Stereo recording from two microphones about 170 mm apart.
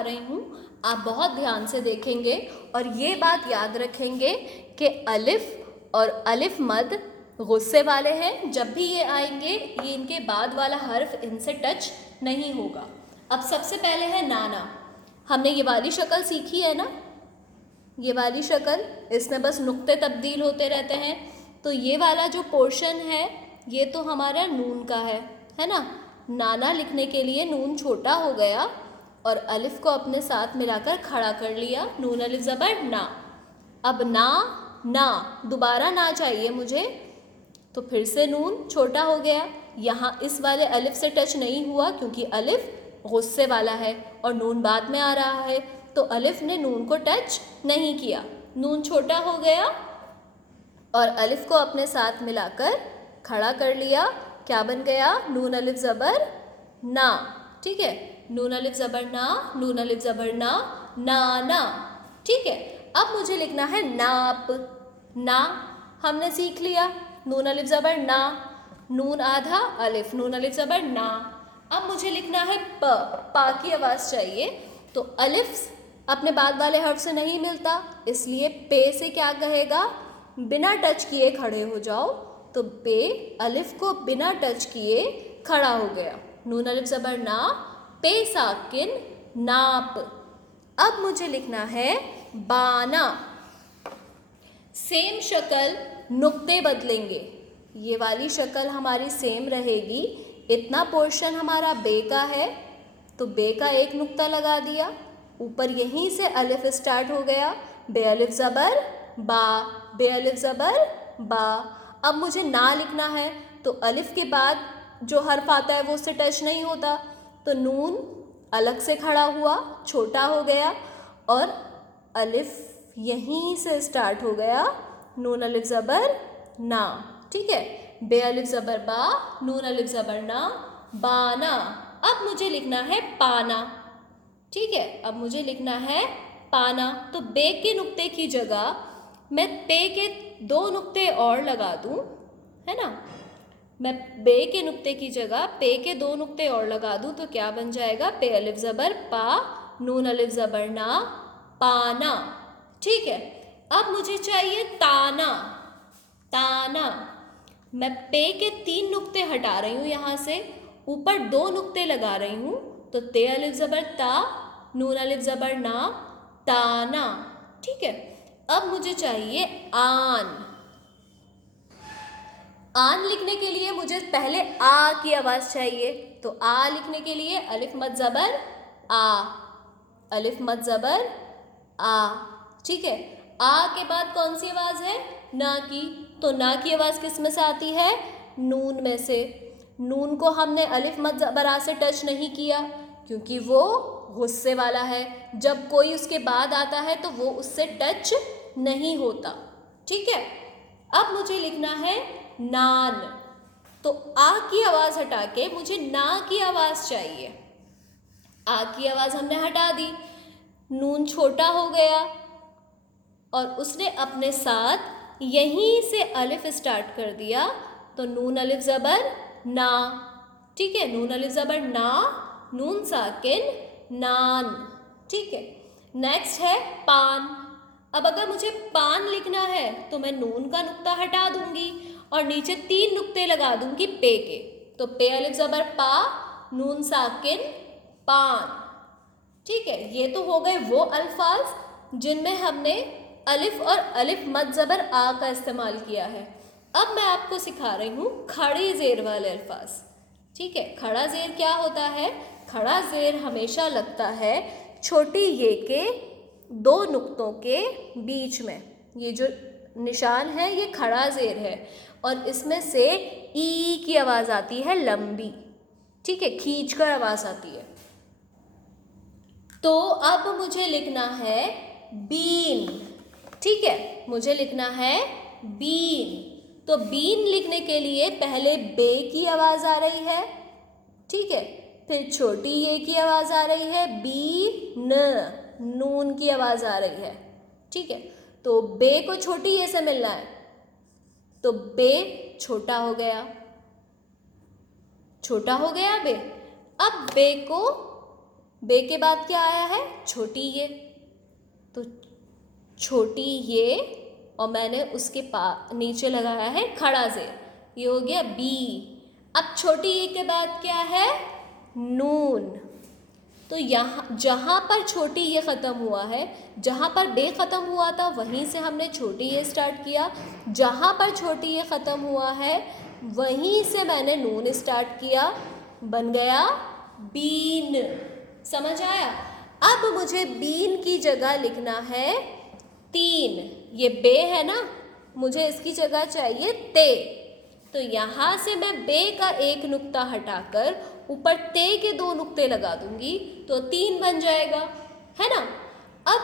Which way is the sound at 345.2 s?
35° left (ahead or behind).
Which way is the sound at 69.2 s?
25° left (ahead or behind).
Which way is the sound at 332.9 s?
35° left (ahead or behind).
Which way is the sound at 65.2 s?
30° left (ahead or behind).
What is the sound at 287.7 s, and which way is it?
A woman's voice, 25° left (ahead or behind).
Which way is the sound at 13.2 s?
40° left (ahead or behind).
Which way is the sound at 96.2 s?
20° left (ahead or behind).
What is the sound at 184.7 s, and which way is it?
A woman's voice, 30° left (ahead or behind).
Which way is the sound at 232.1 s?
30° left (ahead or behind).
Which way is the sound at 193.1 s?
15° left (ahead or behind).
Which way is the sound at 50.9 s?
20° left (ahead or behind).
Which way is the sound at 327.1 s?
30° left (ahead or behind).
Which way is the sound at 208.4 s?
40° left (ahead or behind).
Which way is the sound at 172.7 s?
25° left (ahead or behind).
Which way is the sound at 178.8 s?
25° left (ahead or behind).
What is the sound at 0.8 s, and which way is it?
A woman's voice, 30° left (ahead or behind).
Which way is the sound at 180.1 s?
20° left (ahead or behind).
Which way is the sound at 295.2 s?
20° left (ahead or behind).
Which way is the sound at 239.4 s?
35° left (ahead or behind).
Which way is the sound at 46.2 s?
20° left (ahead or behind).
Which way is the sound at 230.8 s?
40° left (ahead or behind).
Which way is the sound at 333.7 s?
30° left (ahead or behind).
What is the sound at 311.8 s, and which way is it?
Speech, centre (ahead or behind).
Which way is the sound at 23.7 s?
25° left (ahead or behind).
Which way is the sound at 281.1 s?
15° left (ahead or behind).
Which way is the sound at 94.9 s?
35° left (ahead or behind).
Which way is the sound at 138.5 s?
30° left (ahead or behind).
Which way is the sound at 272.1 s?
20° left (ahead or behind).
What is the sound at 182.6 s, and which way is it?
A woman's voice, 20° left (ahead or behind).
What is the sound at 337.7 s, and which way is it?
A woman's voice, 30° left (ahead or behind).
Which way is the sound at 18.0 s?
20° left (ahead or behind).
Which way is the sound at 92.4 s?
20° left (ahead or behind).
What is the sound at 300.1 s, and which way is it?
A woman's voice, 20° left (ahead or behind).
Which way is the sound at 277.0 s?
30° left (ahead or behind).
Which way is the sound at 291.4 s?
20° left (ahead or behind).